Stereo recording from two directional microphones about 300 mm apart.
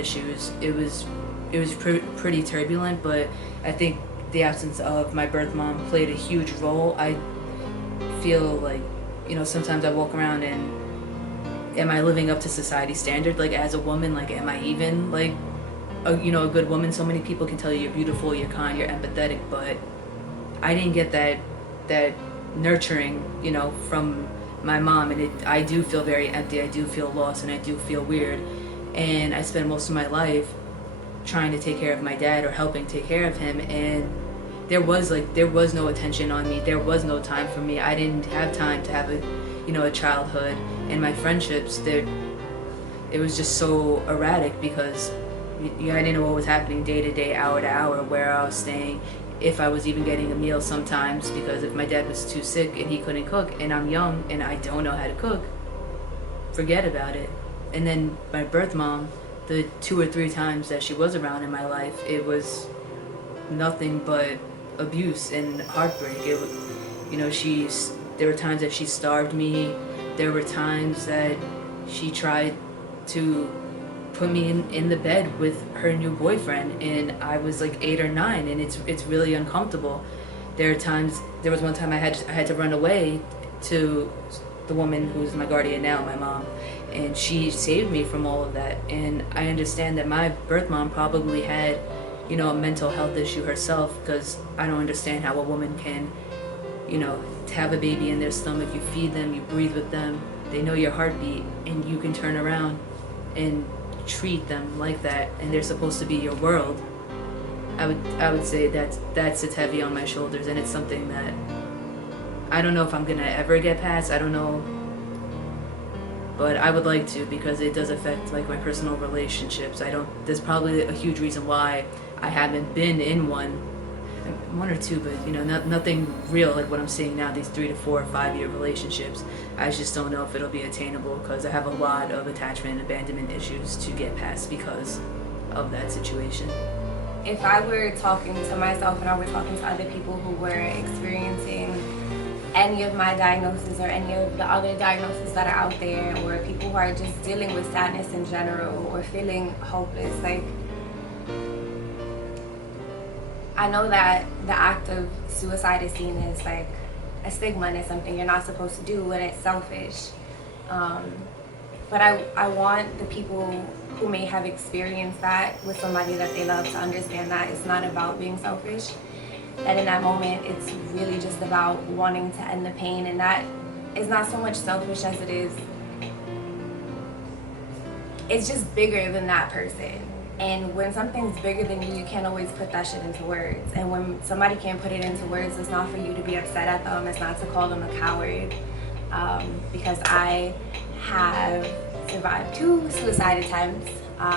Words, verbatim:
issues. It was it was pr pretty turbulent, but I think the absence of my birth mom played a huge role. I feel like, you know, sometimes I walk around and am I living up to society standard? Like, as a woman, like, am I even like a, you know, a good woman? So many people can tell you you're beautiful, you're kind, you're empathetic, but I didn't get that that nurturing, you know, from my mom, and it I do feel very empty. I do feel lost, and I do feel weird, and I spent most of my life trying to take care of my dad or helping take care of him, and there was like there was no attention on me. There was no time for me. I didn't have time to have a, you know, a childhood, and my friendships, there it was just so erratic because you, I didn't know what was happening day to day, hour to hour, where I was staying, if I was even getting a meal sometimes, because if my dad was too sick and he couldn't cook and I'm young and I don't know how to cook, forget about it. And then my birth mom, the two or three times that she was around in my life, it was nothing but abuse and heartbreak. It, you know, she's, there were times that she starved me. There were times that she tried to put me in, in the bed with her new boyfriend, and I was like eight or nine, and it's it's really uncomfortable. There are times, there was one time I had I had to run away to the woman who's my guardian now, my mom, and she saved me from all of that. And I understand that my birth mom probably had, you know, a mental health issue herself, because I don't understand how a woman can, you know, have a baby in their stomach, you feed them, you breathe with them, they know your heartbeat, and you can turn around and treat them like that, and they're supposed to be your world. I would I would say that that sits heavy on my shoulders, and it's something that I don't know if I'm gonna ever get past. I don't know, but I would like to, because it does affect like my personal relationships. I don't there's probably a huge reason why I haven't been in one one or two, but you know, not, nothing real like what I'm seeing now, these three to four or five year relationships. I just don't know if it'll be attainable, because I have a lot of attachment and abandonment issues to get past because of that situation. If I were talking to myself and I were talking to other people who were experiencing any of my diagnoses or any of the other diagnoses that are out there, or people who are just dealing with sadness in general or feeling hopeless, like, I know that the act of suicide is seen as like a stigma and it's something you're not supposed to do, and it's selfish. Um, but I, I want the people who may have experienced that with somebody that they love to understand that it's not about being selfish. That in that moment, it's really just about wanting to end the pain, and that is not so much selfish as it is, it's just bigger than that person. And when something's bigger than you, you can't always put that shit into words. And when somebody can't put it into words, it's not for you to be upset at them. It's not to call them a coward. Um, because I have survived two suicide attempts.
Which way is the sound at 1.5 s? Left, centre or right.
Centre.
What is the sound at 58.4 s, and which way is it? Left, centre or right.
A woman's voice, centre.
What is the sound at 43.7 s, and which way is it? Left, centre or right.
Speech, left.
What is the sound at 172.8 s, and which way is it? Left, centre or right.
A woman's voice, centre.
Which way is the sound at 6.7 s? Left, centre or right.
Left.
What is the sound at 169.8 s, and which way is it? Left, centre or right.
A woman's voice, centre.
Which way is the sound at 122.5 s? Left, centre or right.
Centre.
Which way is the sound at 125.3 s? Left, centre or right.
Centre.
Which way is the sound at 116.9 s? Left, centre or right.
Centre.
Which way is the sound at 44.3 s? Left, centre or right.
Centre.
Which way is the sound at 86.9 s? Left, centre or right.
Centre.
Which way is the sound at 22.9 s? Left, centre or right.
Centre.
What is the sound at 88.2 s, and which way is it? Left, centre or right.
Speech, left.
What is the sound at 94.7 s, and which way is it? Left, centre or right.
Speech, centre.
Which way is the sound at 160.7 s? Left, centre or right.
Centre.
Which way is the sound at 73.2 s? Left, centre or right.
Centre.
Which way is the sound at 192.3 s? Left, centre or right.
Centre.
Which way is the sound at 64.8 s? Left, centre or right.
Centre.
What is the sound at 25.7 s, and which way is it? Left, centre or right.
Speech, centre.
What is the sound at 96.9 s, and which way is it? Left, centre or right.
Speech, centre.